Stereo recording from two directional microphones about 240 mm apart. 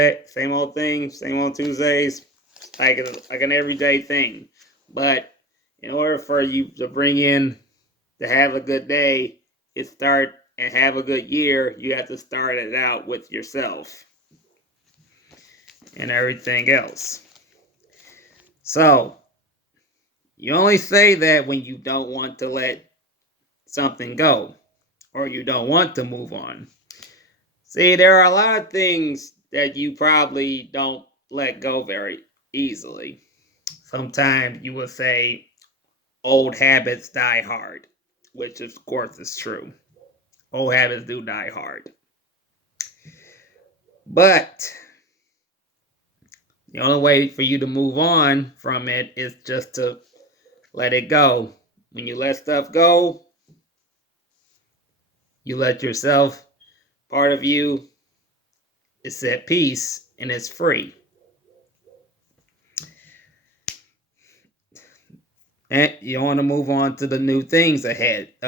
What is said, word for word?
Same old thing, same old Tuesdays, like, like an everyday thing. But in order for you to bring in, to have a good day, it start and have a good year, you have to start it out with yourself and everything else. So, you only say that when you don't want to let something go, or you don't want to move on. See, there are a lot of things that you probably don't let go very easily. Sometimes you will say, old habits die hard, which of course is true. Old habits do die hard. But the only way for you to move on from it is just to let it go. When you let stuff go, you let yourself, part of you, is at peace and it's free. And you want to move on to the new things ahead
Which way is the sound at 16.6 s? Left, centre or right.
Centre.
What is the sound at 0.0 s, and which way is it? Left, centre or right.
Speech, centre.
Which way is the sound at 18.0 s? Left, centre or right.
Centre.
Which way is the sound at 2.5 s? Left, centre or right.
Centre.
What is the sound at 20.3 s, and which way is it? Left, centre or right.
Speech, centre.